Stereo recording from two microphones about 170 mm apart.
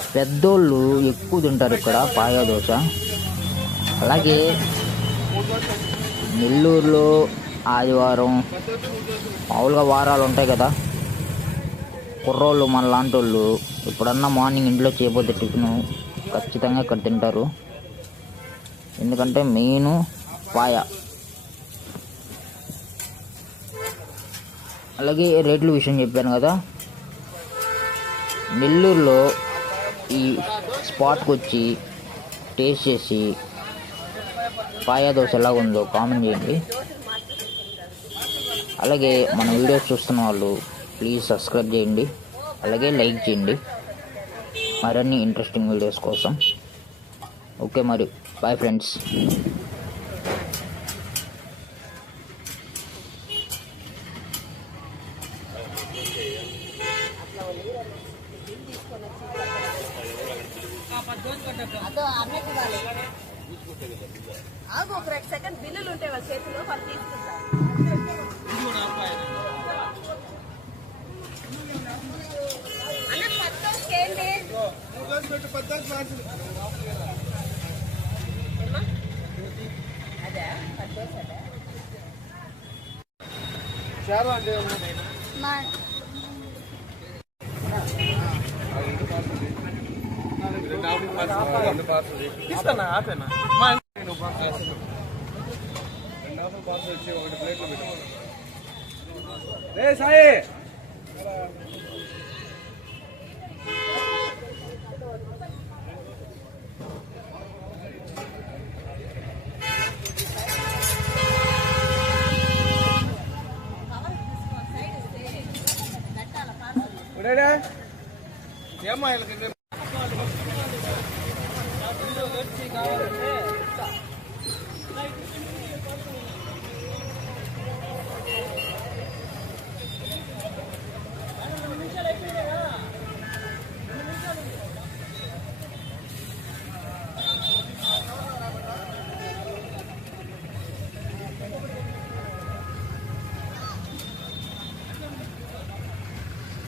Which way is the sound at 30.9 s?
20° left (ahead or behind).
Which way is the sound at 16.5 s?
15° left (ahead or behind).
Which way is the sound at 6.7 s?
10° left (ahead or behind).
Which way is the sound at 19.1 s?
15° left (ahead or behind).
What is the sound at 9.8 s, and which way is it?
Speech, 15° left (ahead or behind).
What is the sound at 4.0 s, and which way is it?
Speech, 15° left (ahead or behind).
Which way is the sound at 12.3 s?
15° left (ahead or behind).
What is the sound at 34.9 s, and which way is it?
Speech, 25° left (ahead or behind).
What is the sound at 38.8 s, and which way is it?
Speech, 25° left (ahead or behind).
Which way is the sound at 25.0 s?
20° left (ahead or behind).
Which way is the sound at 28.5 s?
20° left (ahead or behind).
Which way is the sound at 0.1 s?
15° left (ahead or behind).